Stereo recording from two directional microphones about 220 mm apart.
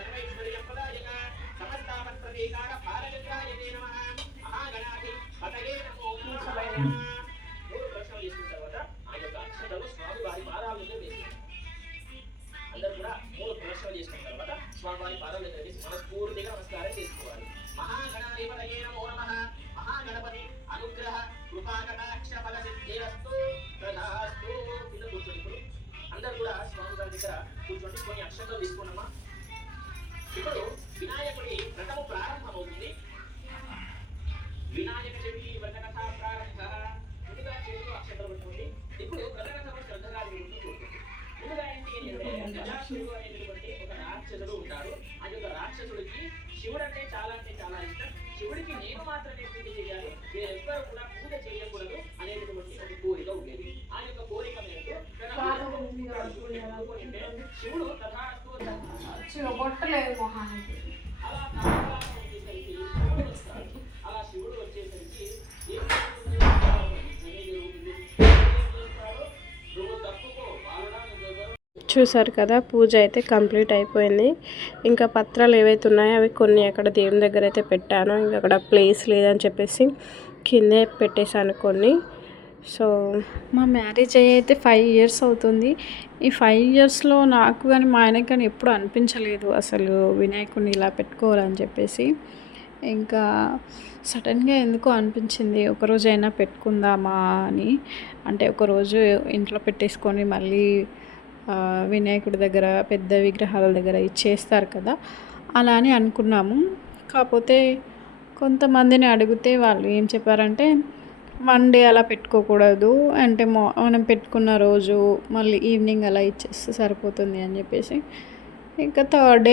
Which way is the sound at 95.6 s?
40° left (ahead or behind).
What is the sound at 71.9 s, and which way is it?
A woman's voice, 15° left (ahead or behind).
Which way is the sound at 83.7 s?
45° left (ahead or behind).